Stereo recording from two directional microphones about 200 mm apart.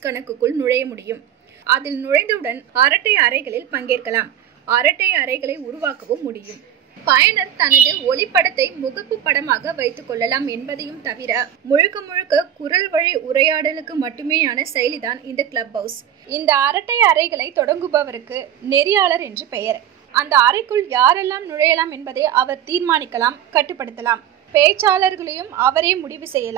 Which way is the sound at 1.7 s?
10° right (ahead or behind).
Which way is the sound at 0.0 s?
15° right (ahead or behind).